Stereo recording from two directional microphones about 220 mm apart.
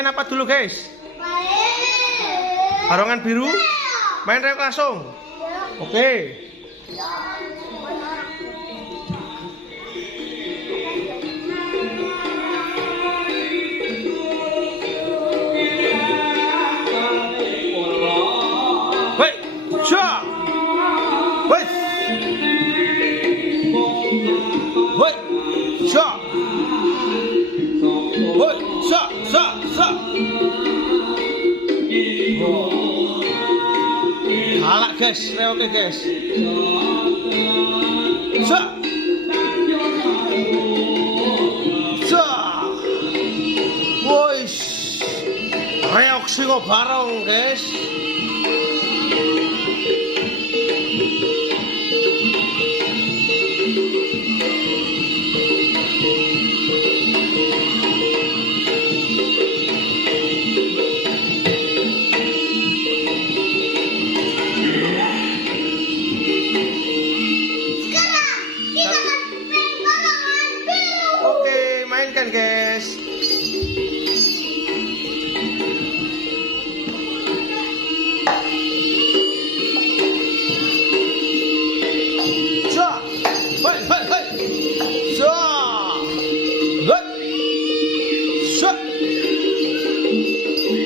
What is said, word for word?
Apa dulu guys? Barongan biru? Main reok langsung? Oke. Wait, shot. Wait. Wait, shot. Wait, shot, shot, shot. Galak guys, reoke guys. Shot. Shot. Wis. Reok singo barong guys. Guys, so, hey, hey, hey, so, good, so.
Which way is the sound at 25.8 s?
15° right (ahead or behind).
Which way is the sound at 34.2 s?
20° right (ahead or behind).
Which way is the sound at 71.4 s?
15° right (ahead or behind).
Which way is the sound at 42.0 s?
20° right (ahead or behind).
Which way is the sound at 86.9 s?
20° right (ahead or behind).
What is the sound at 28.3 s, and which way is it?
Music, 25° right (ahead or behind).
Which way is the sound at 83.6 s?
20° right (ahead or behind).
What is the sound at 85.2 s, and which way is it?
Music, 20° right (ahead or behind).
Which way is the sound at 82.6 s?
15° right (ahead or behind).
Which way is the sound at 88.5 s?
20° right (ahead or behind).